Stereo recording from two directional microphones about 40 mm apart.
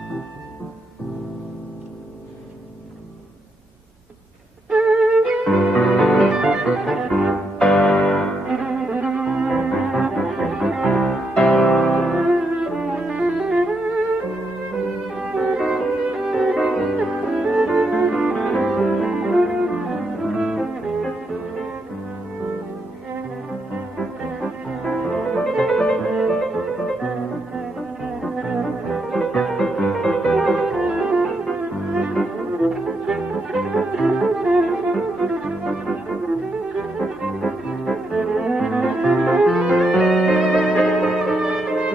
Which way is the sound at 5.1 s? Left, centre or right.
Right.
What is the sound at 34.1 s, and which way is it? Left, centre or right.
Music, centre.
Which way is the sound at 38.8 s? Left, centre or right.
Centre.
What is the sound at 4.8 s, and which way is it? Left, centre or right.
Violin, centre.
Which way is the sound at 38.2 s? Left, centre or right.
Centre.